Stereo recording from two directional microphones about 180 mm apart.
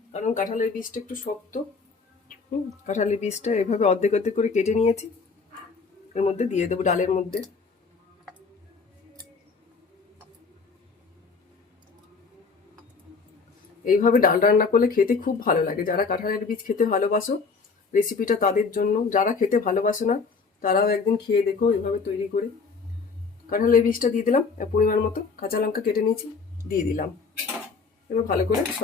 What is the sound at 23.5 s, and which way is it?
Speech, 50° left (ahead or behind).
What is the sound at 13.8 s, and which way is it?
Speech, 50° left (ahead or behind).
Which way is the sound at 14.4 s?
50° left (ahead or behind).